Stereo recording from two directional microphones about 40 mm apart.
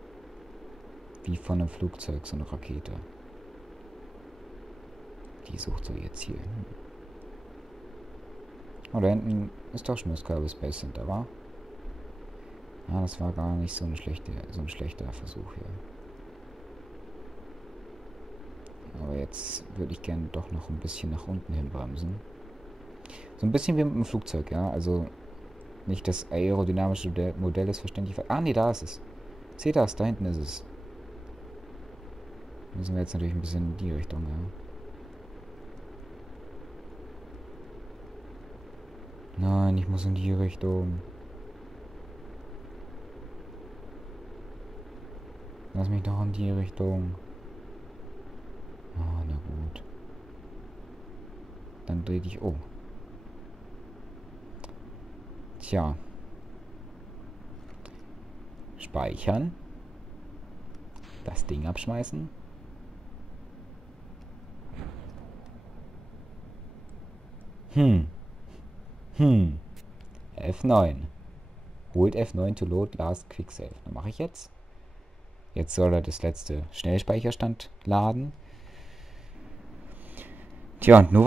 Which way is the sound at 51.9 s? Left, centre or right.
Right.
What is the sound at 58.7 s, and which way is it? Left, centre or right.
Speech, right.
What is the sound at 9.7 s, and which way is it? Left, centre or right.
Speech, right.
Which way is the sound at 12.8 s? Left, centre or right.
Right.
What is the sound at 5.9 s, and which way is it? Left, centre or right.
Speech, right.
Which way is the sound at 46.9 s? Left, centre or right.
Centre.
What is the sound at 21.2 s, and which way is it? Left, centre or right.
Speech, centre.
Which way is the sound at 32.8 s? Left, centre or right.
Right.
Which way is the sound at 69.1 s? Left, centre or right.
Centre.